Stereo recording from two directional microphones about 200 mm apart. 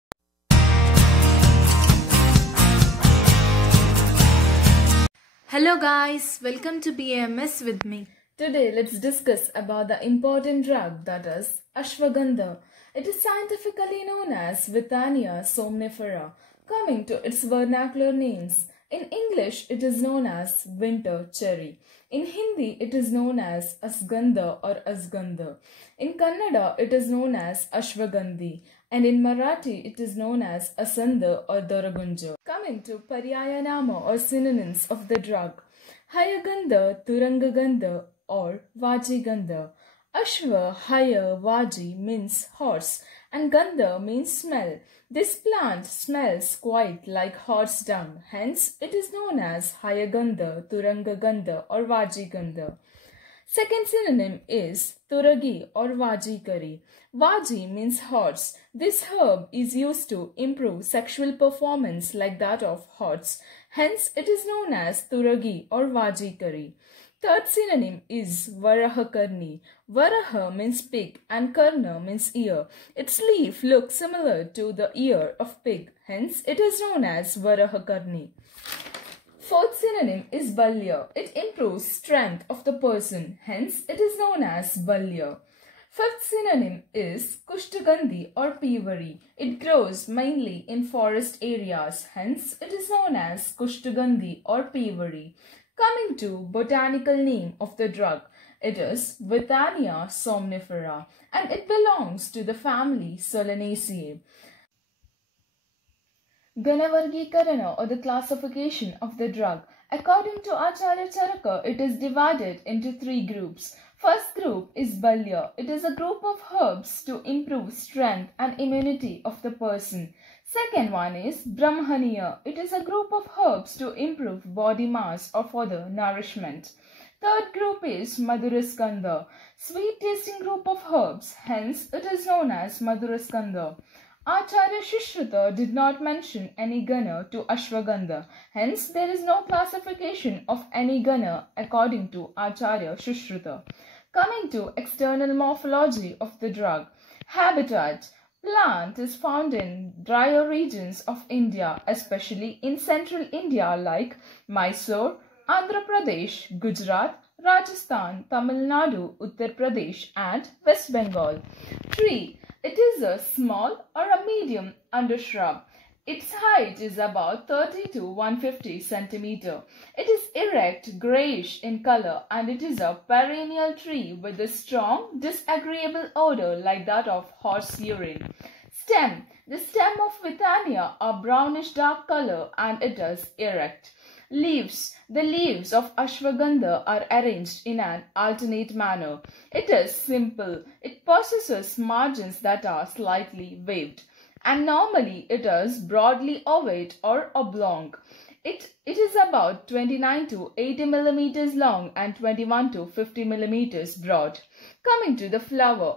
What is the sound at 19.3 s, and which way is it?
A woman's voice, 50° left (ahead or behind).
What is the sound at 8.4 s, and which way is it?
A woman's voice, 50° left (ahead or behind).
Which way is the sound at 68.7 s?
50° left (ahead or behind).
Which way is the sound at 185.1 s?
35° left (ahead or behind).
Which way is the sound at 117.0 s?
20° left (ahead or behind).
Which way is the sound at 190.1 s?
35° left (ahead or behind).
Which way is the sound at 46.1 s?
50° left (ahead or behind).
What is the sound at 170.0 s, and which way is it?
Speech, 30° left (ahead or behind).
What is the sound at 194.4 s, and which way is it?
A woman's voice, 40° left (ahead or behind).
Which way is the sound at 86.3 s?
50° left (ahead or behind).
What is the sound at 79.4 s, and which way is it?
A woman's voice, 45° left (ahead or behind).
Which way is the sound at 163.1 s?
35° left (ahead or behind).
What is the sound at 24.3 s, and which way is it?
Speech, 35° left (ahead or behind).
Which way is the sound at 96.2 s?
40° left (ahead or behind).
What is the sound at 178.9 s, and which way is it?
A woman's voice, 30° left (ahead or behind).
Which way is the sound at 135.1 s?
25° left (ahead or behind).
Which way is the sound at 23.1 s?
35° left (ahead or behind).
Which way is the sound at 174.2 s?
35° left (ahead or behind).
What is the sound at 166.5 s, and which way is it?
Speech, 30° left (ahead or behind).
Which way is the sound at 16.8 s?
50° left (ahead or behind).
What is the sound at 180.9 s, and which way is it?
Speech, 35° left (ahead or behind).